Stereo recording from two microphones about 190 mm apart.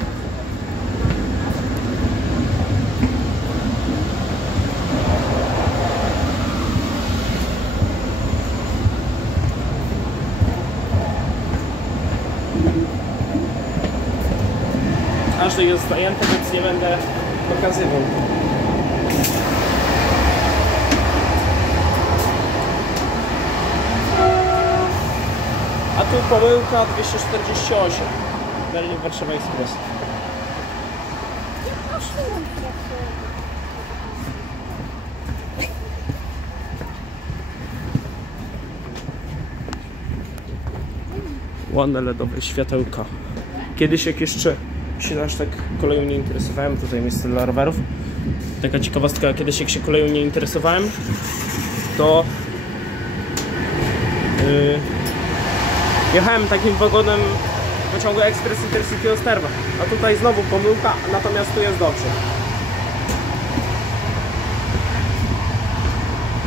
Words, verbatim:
Każdy jest zajęty, więc nie będę pokazywał. A tu pomyłka dwieście czterdzieści osiem. Berlin Warszawa Express. Ładne L E D owe światełka. Kiedyś jak jeszcze się aż tak koleją nie interesowałem, tutaj miejsce dla rowerów. Taka ciekawostka, kiedyś jak się koleją nie interesowałem, to yy, jechałem takim wagonem pociągu Express Intercity Osterwa. A tutaj znowu pomyłka, natomiast tu jest dobrze.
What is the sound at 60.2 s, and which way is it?
Speech, 15° left (ahead or behind).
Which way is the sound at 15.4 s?
25° left (ahead or behind).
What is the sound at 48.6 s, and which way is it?
Speech, 40° left (ahead or behind).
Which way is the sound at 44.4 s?
20° left (ahead or behind).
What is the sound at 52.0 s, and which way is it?
Speech, 25° left (ahead or behind).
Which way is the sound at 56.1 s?
20° left (ahead or behind).